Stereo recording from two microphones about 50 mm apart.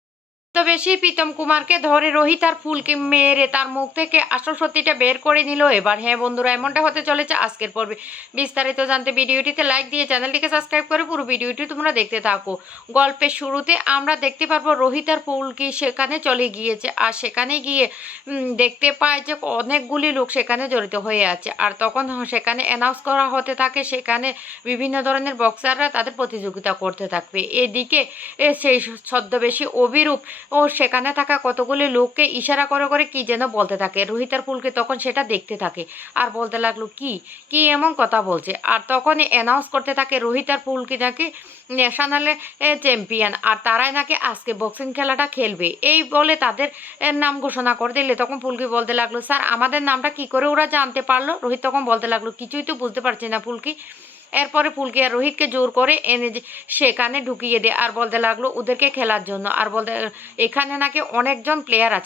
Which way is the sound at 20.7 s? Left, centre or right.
Right.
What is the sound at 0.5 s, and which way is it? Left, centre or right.
Speech, right.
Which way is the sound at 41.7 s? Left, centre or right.
Right.